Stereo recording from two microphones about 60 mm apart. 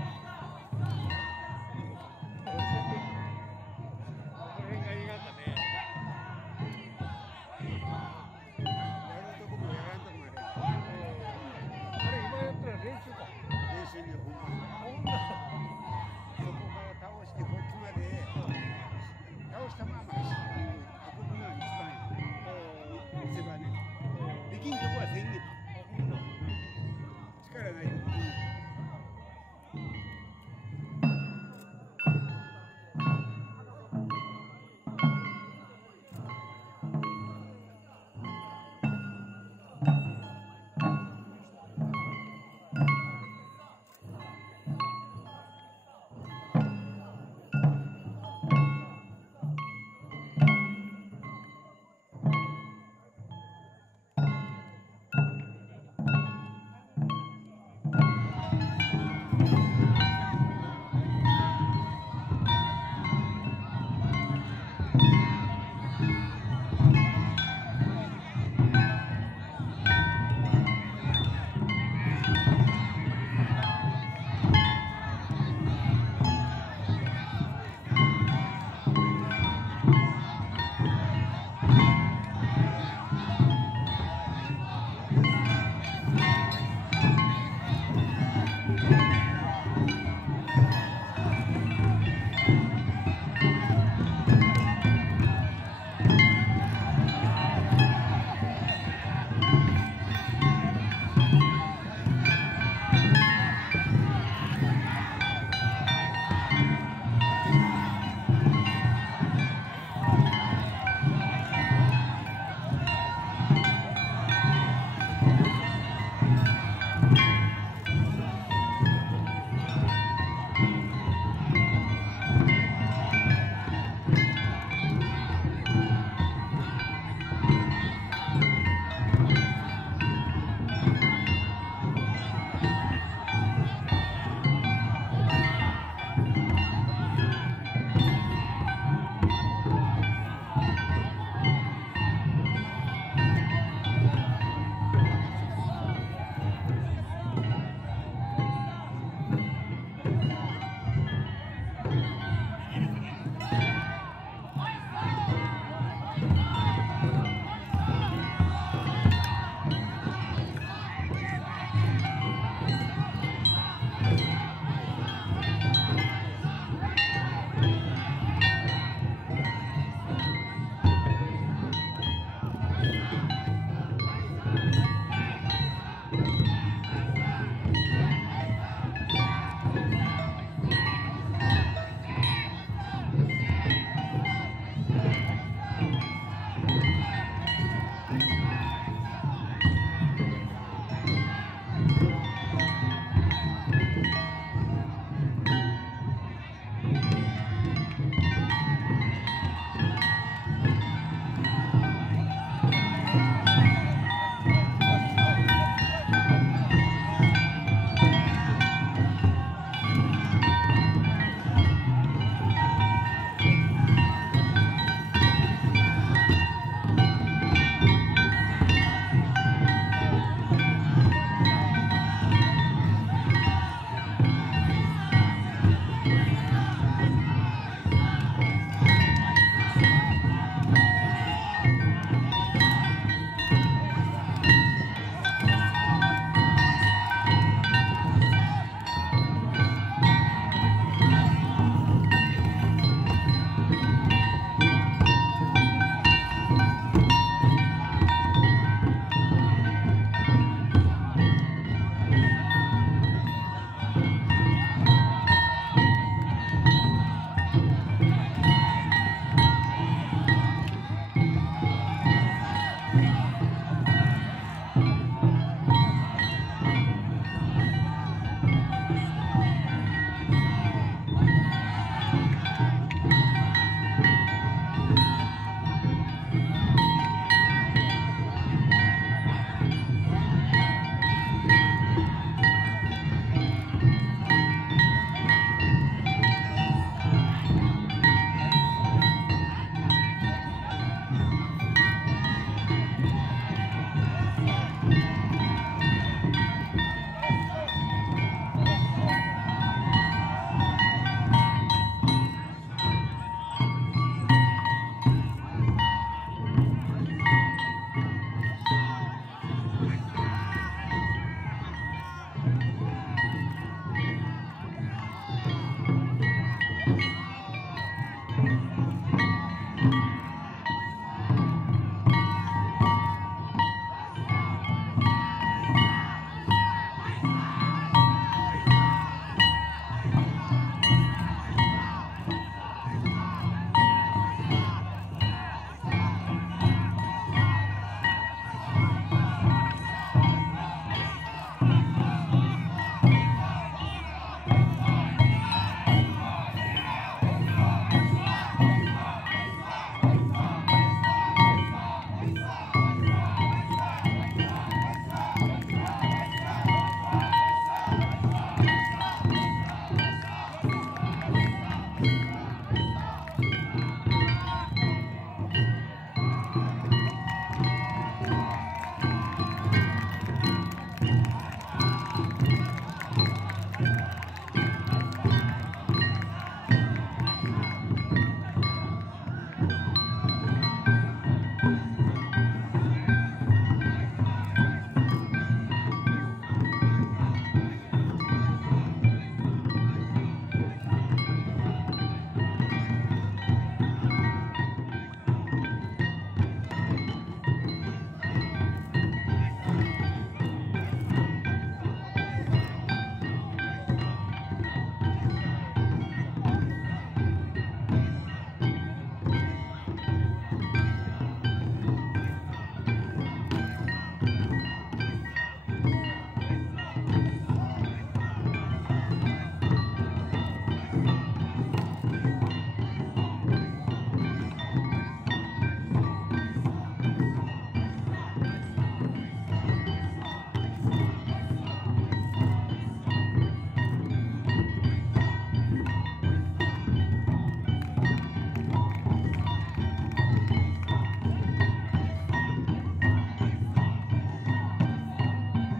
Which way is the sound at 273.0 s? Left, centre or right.
Right.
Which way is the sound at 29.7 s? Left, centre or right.
Right.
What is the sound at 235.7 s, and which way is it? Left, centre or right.
Music, centre.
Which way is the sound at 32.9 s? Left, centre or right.
Right.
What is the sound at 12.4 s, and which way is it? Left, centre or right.
Music, centre.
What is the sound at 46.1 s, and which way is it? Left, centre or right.
Music, right.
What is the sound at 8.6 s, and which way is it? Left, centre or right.
Music, left.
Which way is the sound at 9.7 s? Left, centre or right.
Centre.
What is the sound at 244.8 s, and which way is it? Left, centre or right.
Music, centre.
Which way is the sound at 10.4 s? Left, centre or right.
Left.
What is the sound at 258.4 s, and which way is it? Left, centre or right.
Cowbell, right.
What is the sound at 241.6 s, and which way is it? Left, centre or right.
Music, centre.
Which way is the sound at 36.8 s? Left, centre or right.
Right.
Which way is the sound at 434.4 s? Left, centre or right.
Centre.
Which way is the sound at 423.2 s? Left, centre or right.
Centre.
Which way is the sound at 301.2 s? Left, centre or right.
Left.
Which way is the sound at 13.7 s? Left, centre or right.
Centre.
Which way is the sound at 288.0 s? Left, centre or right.
Right.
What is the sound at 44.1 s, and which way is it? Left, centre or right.
Music, right.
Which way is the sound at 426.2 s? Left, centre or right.
Centre.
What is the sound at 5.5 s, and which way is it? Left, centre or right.
Music, left.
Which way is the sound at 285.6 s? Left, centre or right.
Centre.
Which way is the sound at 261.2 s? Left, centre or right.
Centre.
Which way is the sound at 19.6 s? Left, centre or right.
Centre.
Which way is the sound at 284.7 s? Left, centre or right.
Right.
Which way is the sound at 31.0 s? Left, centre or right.
Centre.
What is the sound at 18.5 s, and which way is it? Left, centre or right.
Music, right.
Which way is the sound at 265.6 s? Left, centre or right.
Right.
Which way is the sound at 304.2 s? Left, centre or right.
Left.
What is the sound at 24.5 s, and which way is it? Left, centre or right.
Music, centre.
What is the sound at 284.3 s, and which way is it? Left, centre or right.
Wind chime, right.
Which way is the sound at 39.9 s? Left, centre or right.
Right.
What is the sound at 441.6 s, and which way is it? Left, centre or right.
Music, centre.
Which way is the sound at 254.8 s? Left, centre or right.
Right.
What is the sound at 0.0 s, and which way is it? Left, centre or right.
Music, centre.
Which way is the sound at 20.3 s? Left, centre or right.
Left.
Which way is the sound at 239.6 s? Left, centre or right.
Right.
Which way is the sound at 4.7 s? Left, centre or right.
Centre.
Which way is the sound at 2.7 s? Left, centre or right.
Centre.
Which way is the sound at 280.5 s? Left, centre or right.
Right.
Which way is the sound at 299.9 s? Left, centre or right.
Right.